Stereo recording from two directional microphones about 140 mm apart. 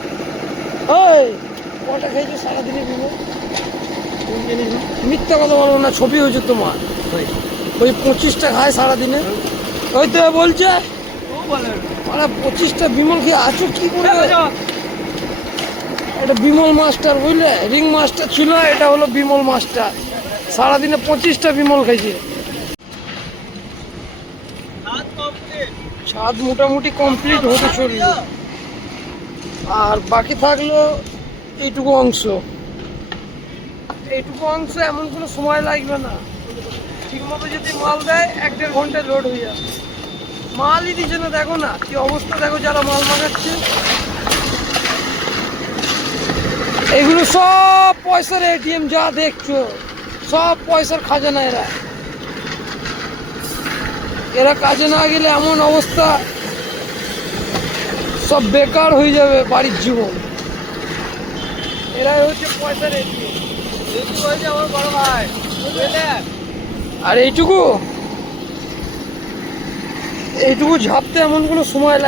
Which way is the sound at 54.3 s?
20° left (ahead or behind).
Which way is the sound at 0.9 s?
35° left (ahead or behind).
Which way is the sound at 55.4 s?
35° left (ahead or behind).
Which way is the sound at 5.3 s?
45° left (ahead or behind).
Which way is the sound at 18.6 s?
15° left (ahead or behind).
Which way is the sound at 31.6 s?
30° left (ahead or behind).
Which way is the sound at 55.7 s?
20° left (ahead or behind).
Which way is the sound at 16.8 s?
30° left (ahead or behind).